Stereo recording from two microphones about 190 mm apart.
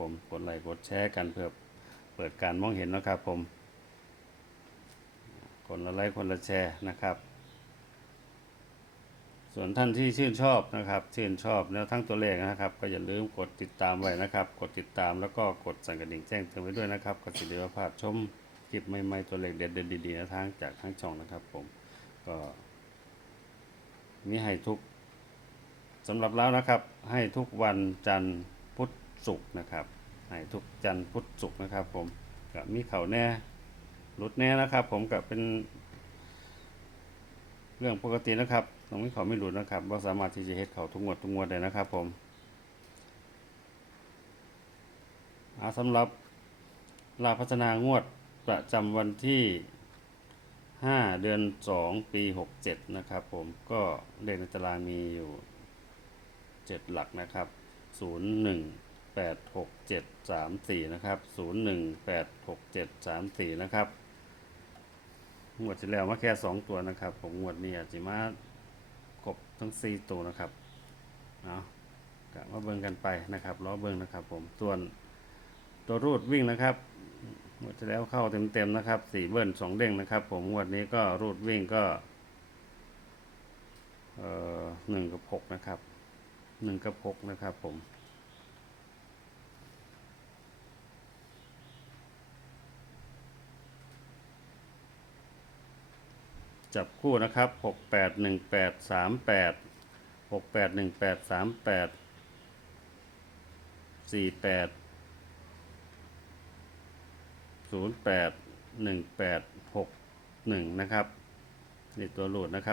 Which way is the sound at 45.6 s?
20° left (ahead or behind).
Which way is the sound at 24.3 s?
20° left (ahead or behind).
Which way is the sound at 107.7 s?
20° left (ahead or behind).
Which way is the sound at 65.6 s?
15° left (ahead or behind).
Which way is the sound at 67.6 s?
20° left (ahead or behind).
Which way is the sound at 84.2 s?
20° left (ahead or behind).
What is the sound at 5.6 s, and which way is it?
Speech, 20° left (ahead or behind).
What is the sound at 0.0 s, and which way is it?
Speech, 25° left (ahead or behind).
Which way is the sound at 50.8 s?
25° left (ahead or behind).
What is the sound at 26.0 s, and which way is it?
Speech, 20° left (ahead or behind).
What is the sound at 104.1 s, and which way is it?
Speech, 20° left (ahead or behind).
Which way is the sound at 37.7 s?
20° left (ahead or behind).